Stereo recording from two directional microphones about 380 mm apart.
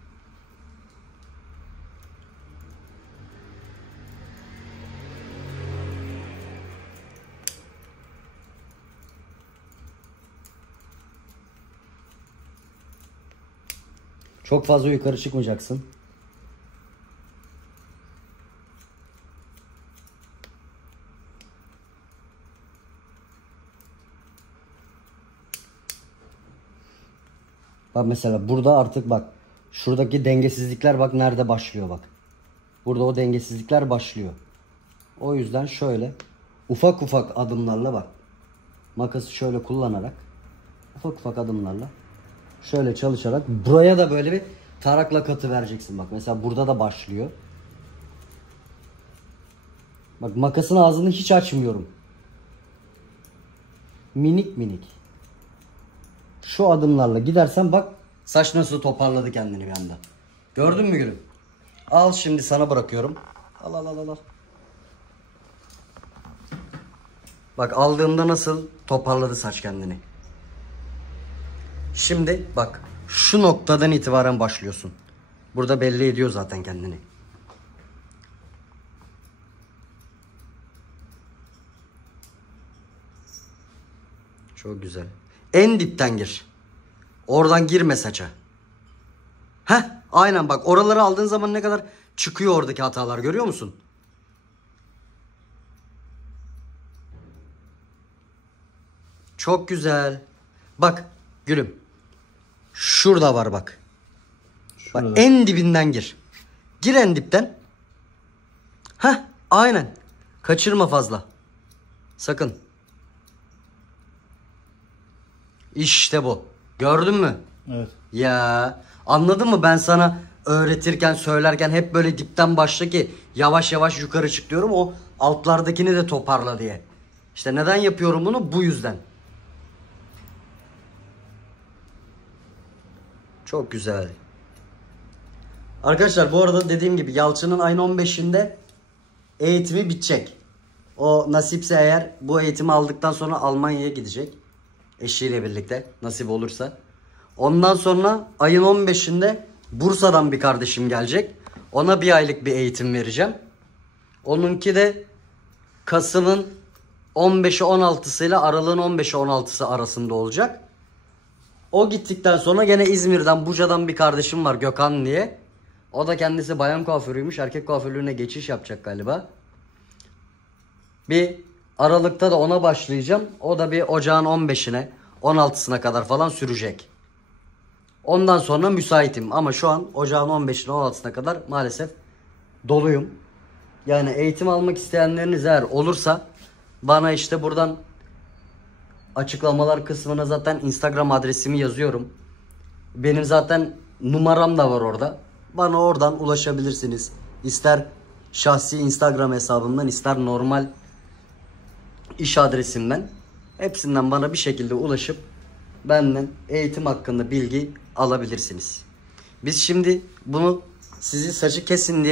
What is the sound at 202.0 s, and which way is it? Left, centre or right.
A man's voice, centre.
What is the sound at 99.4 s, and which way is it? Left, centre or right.
Speech, centre.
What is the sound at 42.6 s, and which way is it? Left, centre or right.
Speech, centre.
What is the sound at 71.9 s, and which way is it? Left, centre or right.
A man's voice, centre.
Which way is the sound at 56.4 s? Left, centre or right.
Centre.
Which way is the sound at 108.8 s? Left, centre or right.
Centre.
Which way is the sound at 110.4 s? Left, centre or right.
Centre.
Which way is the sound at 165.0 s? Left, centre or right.
Centre.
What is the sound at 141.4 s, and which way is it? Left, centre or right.
A man's voice, centre.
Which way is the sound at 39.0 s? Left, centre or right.
Centre.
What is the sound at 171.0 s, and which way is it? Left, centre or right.
A man's voice, centre.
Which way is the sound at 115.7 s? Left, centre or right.
Centre.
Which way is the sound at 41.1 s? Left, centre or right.
Centre.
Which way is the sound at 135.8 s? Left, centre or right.
Centre.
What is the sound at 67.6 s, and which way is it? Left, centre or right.
A man's voice, centre.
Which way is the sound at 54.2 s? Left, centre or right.
Centre.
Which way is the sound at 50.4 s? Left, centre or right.
Centre.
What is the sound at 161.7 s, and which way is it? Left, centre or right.
A man's voice, centre.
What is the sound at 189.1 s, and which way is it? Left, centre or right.
A man's voice, centre.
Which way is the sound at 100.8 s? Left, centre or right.
Centre.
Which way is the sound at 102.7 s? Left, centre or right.
Centre.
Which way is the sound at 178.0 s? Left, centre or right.
Centre.